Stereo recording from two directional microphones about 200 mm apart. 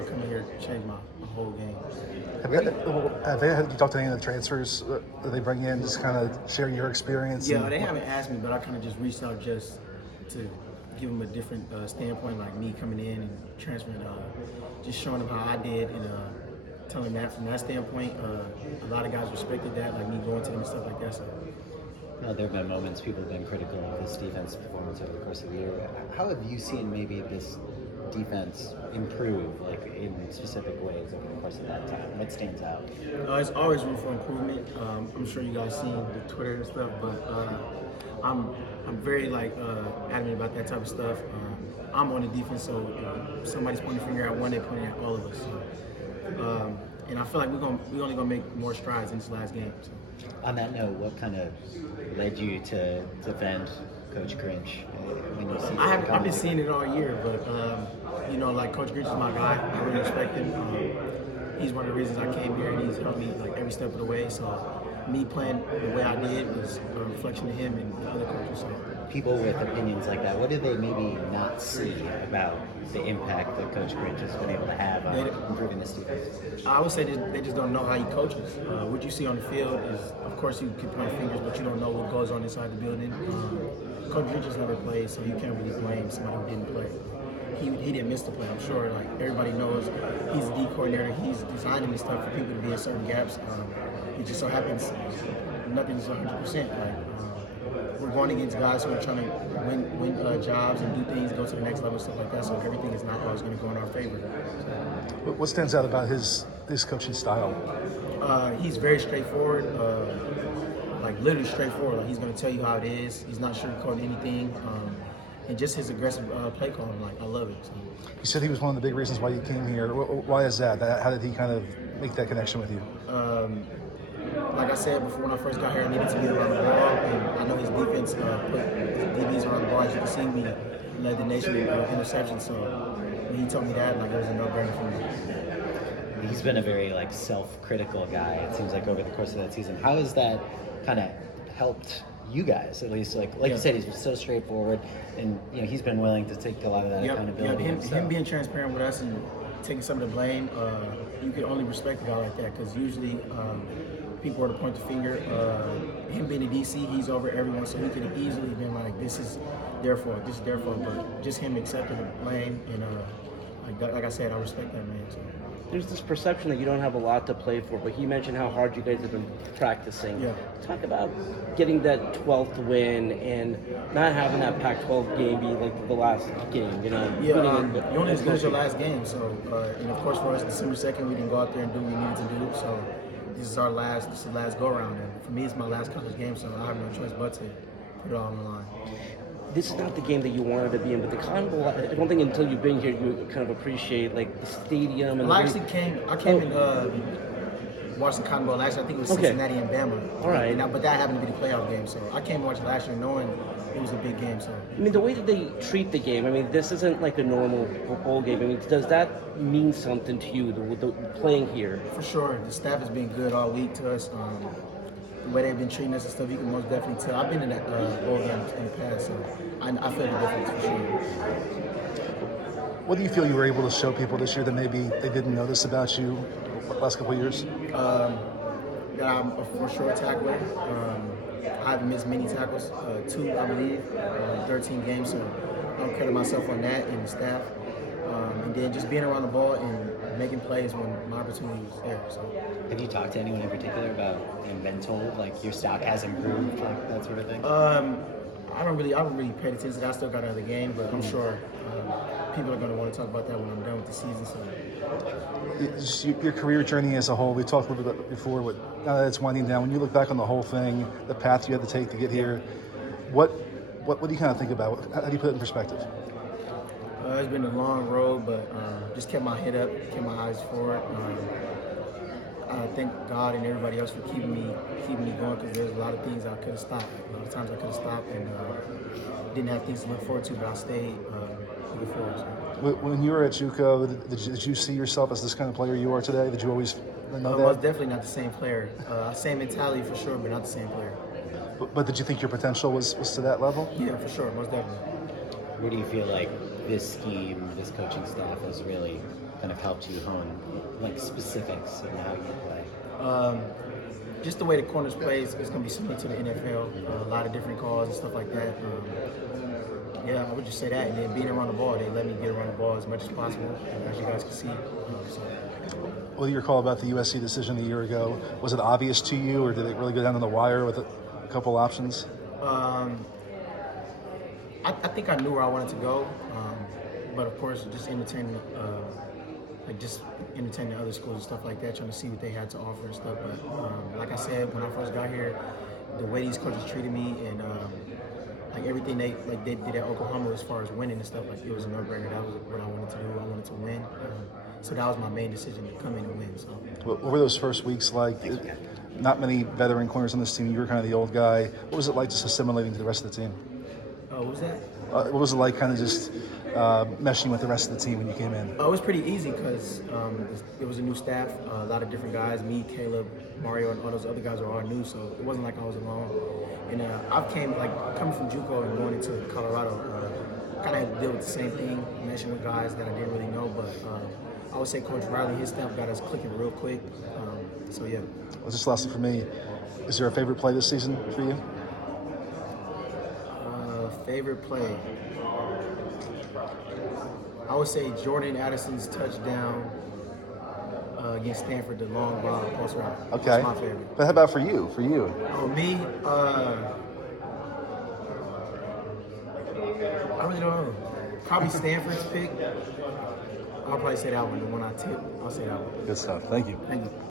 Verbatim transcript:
Coming here to change my, my whole game. Have you, have they had you talked to any of the transfers that they bring in, just kind of share your experience? Yeah, they haven't asked me, but I kind of just reached out just to give them a different uh, standpoint, like me coming in and transferring, uh, just showing them how I did and uh, telling them that from that standpoint. Uh, a lot of guys respected that, like me going to them and stuff like that. So. Now, there have been moments people have been critical of this defense performance over the course of the year. How have you seen maybe this defense improve, like in specific ways over the course of that time? What stands out? Uh, it's always room for improvement. Um, I'm sure you guys seen the Twitter and stuff, but uh, I'm I'm very like uh, adamant about that type of stuff. Um, I'm on the defense, so uh, somebody's pointing the finger at one, they're pointing at all of us. So, um, and I feel like we're gonna we're only gonna make more strides in this last game. So. On that note, what kind of led you to defend Coach Grinch? When you see I have I've been seeing it all year, but um, you know, like Coach Grinch is my guy. I really respect him. Um, he's one of the reasons I came here, and he's helped me like every step of the way. So me playing the way I did was a reflection of him and the other coaches. So. People with opinions like that, what do they maybe not see about the impact that Coach Grinch has been able to have on improving this defense? I would say they just don't know how he coaches. Uh, what you see on the field is, of course, you can point fingers, but you don't know what goes on inside the building. Um, Coach Grinch has never played, so you can't really blame somebody who didn't play. He, he didn't miss the play, I'm sure. Like everybody knows, he's the D coordinator. He's designing this stuff for people to be in certain gaps. Um, it just so happens nothing's one hundred percent. Like um, we're going against guys who are trying to win, win uh, jobs and do things, go to the next level, stuff like that. So everything is not always going to go in our favor. So, what stands out about his his coaching style? Uh, he's very straightforward. Uh, like literally straightforward. Like he's going to tell you how it is. He's not sugarcoating anything. Um, And just his aggressive uh, play calling, like I love it. So. You said he was one of the big reasons why you came here. Why is that? How did he kind of make that connection with you? Um, like I said before, when I first got here, I needed to be around the ball, and I know his defense uh, put his D Bs around the ball. As you can see, we led the nation in uh, interceptions. So when he told me that, like it was a no-brainer for me. He's been a very like self-critical guy. It seems like over the course of that season. How has that kind of helped you guys, at least? Like like yeah. you said, he's so straightforward, and you know he's been willing to take a lot of that yep. accountability. Yep. Him, him being transparent with us and taking some of the blame, uh, you can only respect a guy like that, because usually um, people are to point the finger. Uh, him being a D C, he's over everyone, so he could have easily been like, "This is their fault, this is their fault," but just him accepting the blame, and uh, like like I said, I respect that man. So. There's this perception that you don't have a lot to play for, but he mentioned how hard you guys have been practicing. Yeah. Talk about getting that twelfth win and not having that Pac twelve game be like the last game, you know? Yeah, um, you only as good as your last game, so, uh, and of course for us, December second, we didn't go out there and do what we needed to do, so this is our last, this is the last go-around, and for me, it's my last college game, so I have no choice but to put it all on the line. This is not the game that you wanted to be in, but the Cotton Bowl, I don't think until you've been here you kind of appreciate like the stadium. And well, I actually came, I came oh. and uh, watched the Cotton Bowl last year. I think it was Cincinnati okay. and Bama. All right. And, but that happened to be the playoff game, so I came and watched it last year knowing it was a big game. So I mean, the way that they treat the game, I mean, this isn't like a normal bowl game. I mean, does that mean something to you, the, the playing here? For sure. The staff has been good all week to us. Um, the way they've been treating us and stuff, you can most definitely tell. I've been in that uh, bowl games in the past, so I, I feel the difference for sure. What do you feel you were able to show people this year that maybe they didn't notice about you the last couple of years? Um, that I'm a for sure tackler. Um, I haven't missed many tackles, uh, two I believe, uh, thirteen games, so I'm credit myself on that and the staff. Um, and then just being around the ball and making plays when my opportunity is there. So. Have you talked to anyone in particular about you know, mental, like your stock has improved, like that sort of thing? Um, I don't really, I don't really pay attention to that. I still got out of the game, but I'm mm-hmm. sure um, people are going to want to talk about that when I'm done with the season. So. Just your career journey as a whole, we talked a little bit before, but now that it's winding down, when you look back on the whole thing, the path you had to take to get here, what, what, what do you kind of think about? How do you put it in perspective? Uh, it's been a long road, but um, just kept my head up, kept my eyes forward. Um, I thank God and everybody else for keeping me keeping me going, because there's a lot of things I could have stopped. A lot of times I could have stopped and uh, didn't have things to look forward to, but I stayed uh, looking forward to. When you were at JUCO, did you, did you see yourself as this kind of player you are today? Did you always know uh, that? I was definitely not the same player. Uh, same mentality for sure, but not the same player. But, but did you think your potential was, was to that level? Yeah, for sure, most definitely. Where do you feel like this scheme, this coaching staff has really kind of helped you hone like specifics of how you play? Um, just the way the corners play is going to be similar to the N F L. Uh, a lot of different calls and stuff like that. Um, yeah, I would just say that. And then being around the ball, they let me get around the ball as much as possible, as you guys can see. So. What do you recall about the U S C decision a year ago? Was it obvious to you, or did it really go down to the wire with a couple options? Um, I, I think I knew where I wanted to go, um, but of course, just entertaining, uh, like just entertaining other schools and stuff like that, trying to see what they had to offer and stuff. But um, like I said, when I first got here, the way these coaches treated me and um, like everything they like they did at Oklahoma as far as winning and stuff, like it was a no-brainer. That was what I wanted to do. I wanted to win, um, so that was my main decision to come in and win. So, what were those first weeks like? Not many veteran corners on this team. You were kind of the old guy. What was it like just assimilating to the rest of the team? Oh, what was that? Uh, what was it like kind of just uh, meshing with the rest of the team when you came in? Oh, it was pretty easy because um, it was a new staff, uh, a lot of different guys. Me, Caleb, Mario, and all those other guys were all new, so it wasn't like I was alone. And uh, I came, like, coming from JUCO and going into Colorado, uh, kind of had to deal with the same thing, meshing with guys that I didn't really know, but uh, I would say Coach Riley, his staff got us clicking real quick. Um, so, yeah. Well, just last one for me. Is there a favorite play this season for you? Favorite play? I would say Jordan Addison's touchdown uh, against Stanford, the long ball post route. Okay. That's my favorite. But how about for you? For you? Oh, me? Uh, I really don't know. Probably Stanford's pick. I'll probably say that one. The one I tipped, I'll say that one. Good stuff. Thank you. Thank you.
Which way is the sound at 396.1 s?
20° left (ahead or behind).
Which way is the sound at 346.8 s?
25° left (ahead or behind).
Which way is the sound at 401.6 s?
55° left (ahead or behind).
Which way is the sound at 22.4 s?
50° left (ahead or behind).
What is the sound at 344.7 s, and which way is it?
Speech, 45° left (ahead or behind).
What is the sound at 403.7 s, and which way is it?
A man's voice, 20° left (ahead or behind).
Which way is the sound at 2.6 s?
20° left (ahead or behind).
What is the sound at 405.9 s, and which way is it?
A man's voice, 15° left (ahead or behind).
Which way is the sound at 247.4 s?
40° left (ahead or behind).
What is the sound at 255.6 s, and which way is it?
A man's voice, 20° left (ahead or behind).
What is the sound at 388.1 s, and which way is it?
A man's voice, 40° left (ahead or behind).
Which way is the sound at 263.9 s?
20° left (ahead or behind).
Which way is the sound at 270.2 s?
25° left (ahead or behind).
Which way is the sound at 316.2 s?
25° left (ahead or behind).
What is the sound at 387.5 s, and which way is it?
A man's voice, 20° left (ahead or behind).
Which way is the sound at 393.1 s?
20° left (ahead or behind).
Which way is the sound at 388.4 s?
20° left (ahead or behind).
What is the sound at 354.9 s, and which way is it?
A man's voice, 20° left (ahead or behind).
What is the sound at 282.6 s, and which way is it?
Speech, 20° left (ahead or behind).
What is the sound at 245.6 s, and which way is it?
Speech, 50° left (ahead or behind).